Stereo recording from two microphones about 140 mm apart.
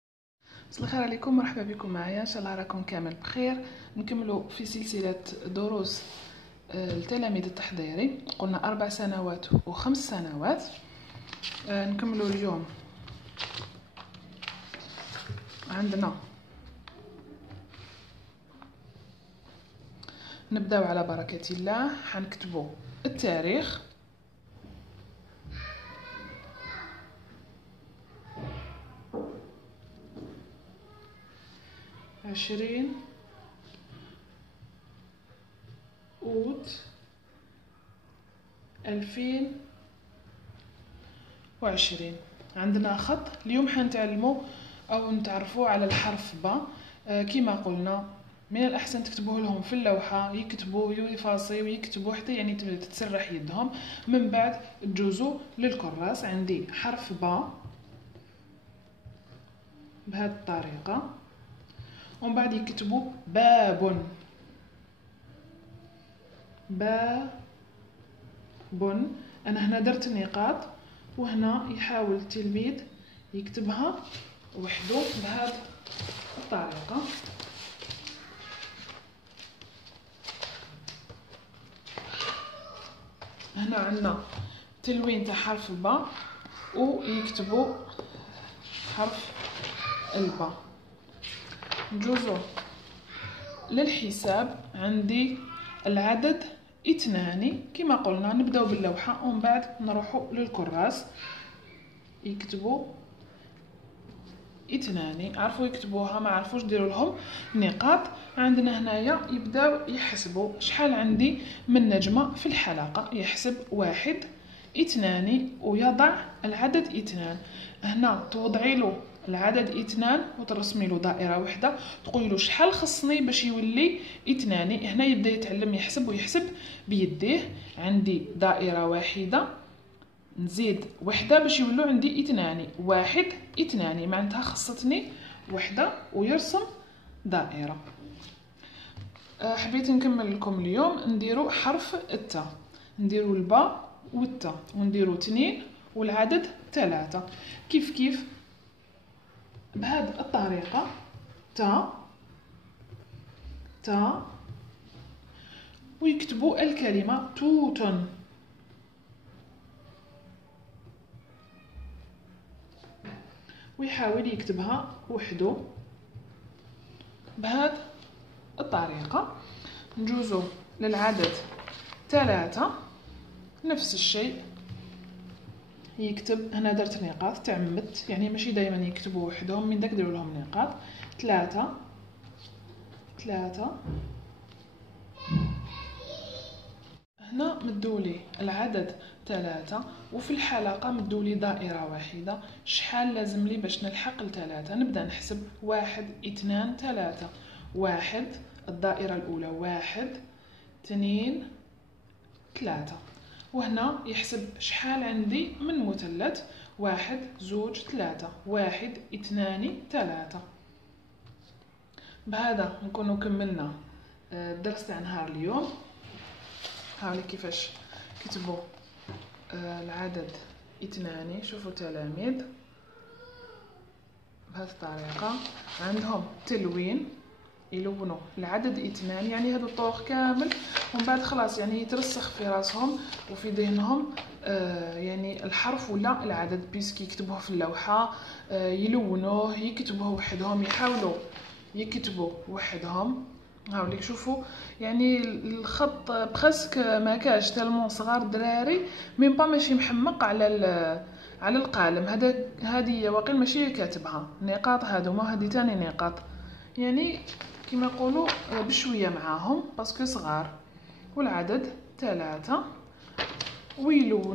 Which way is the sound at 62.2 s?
75° left (ahead or behind).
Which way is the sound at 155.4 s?
60° left (ahead or behind).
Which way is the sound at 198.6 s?
55° left (ahead or behind).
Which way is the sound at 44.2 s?
65° left (ahead or behind).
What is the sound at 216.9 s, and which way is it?
Speech, 20° left (ahead or behind).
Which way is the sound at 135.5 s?
70° left (ahead or behind).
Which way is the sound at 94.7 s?
50° left (ahead or behind).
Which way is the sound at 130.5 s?
45° left (ahead or behind).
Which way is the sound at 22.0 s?
20° left (ahead or behind).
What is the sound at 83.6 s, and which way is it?
Speech, 50° left (ahead or behind).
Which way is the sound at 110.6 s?
50° left (ahead or behind).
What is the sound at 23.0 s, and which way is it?
Speech, 35° left (ahead or behind).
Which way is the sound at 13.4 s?
Centre (ahead or behind).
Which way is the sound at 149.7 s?
75° left (ahead or behind).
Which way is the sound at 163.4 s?
70° left (ahead or behind).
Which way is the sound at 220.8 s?
25° left (ahead or behind).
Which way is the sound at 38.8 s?
85° left.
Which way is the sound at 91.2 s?
20° left (ahead or behind).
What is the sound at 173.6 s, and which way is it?
A woman's voice, 30° left (ahead or behind).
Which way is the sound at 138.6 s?
50° left (ahead or behind).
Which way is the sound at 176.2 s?
65° left (ahead or behind).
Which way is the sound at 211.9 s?
40° left (ahead or behind).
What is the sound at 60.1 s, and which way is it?
Speech, 75° left (ahead or behind).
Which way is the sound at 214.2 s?
60° left (ahead or behind).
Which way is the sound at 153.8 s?
75° left (ahead or behind).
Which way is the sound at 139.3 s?
30° left (ahead or behind).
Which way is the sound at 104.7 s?
60° left (ahead or behind).